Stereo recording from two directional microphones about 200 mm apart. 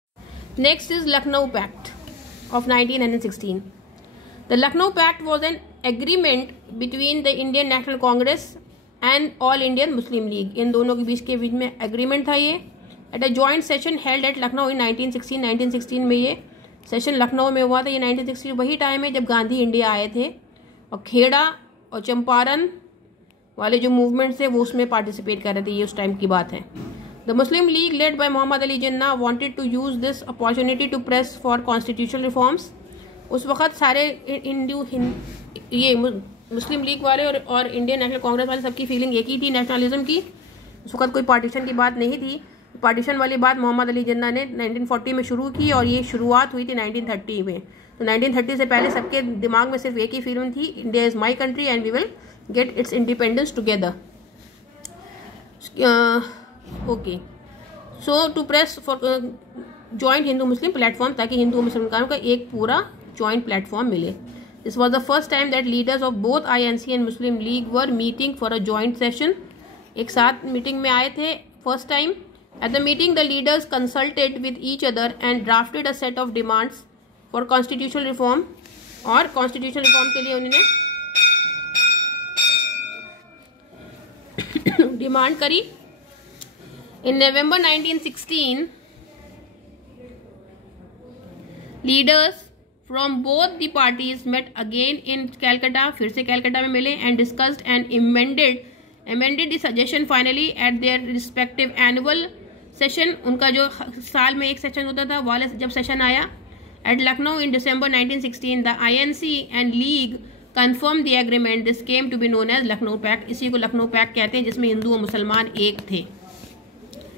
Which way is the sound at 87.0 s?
25° left (ahead or behind).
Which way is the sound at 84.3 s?
20° left (ahead or behind).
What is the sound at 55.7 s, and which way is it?
A woman's voice, 20° left (ahead or behind).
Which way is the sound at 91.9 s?
30° left (ahead or behind).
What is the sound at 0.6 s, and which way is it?
A woman's voice, 25° left (ahead or behind).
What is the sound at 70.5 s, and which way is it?
A woman's voice, 20° left (ahead or behind).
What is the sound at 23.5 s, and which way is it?
A woman's voice, 20° left (ahead or behind).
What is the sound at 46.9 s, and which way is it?
A woman's voice, 15° left (ahead or behind).